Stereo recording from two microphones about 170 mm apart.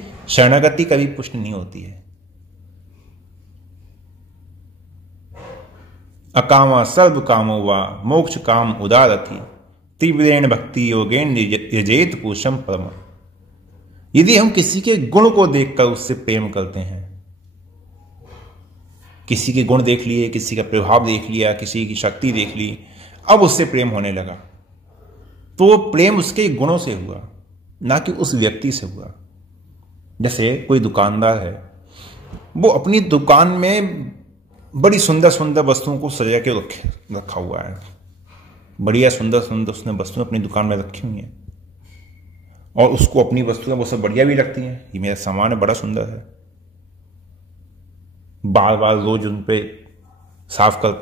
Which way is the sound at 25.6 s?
35° right (ahead or behind).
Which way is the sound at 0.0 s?
35° right (ahead or behind).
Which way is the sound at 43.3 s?
60° right (ahead or behind).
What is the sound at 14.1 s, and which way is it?
A man's voice, 35° right (ahead or behind).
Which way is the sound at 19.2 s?
40° right (ahead or behind).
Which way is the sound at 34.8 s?
40° right (ahead or behind).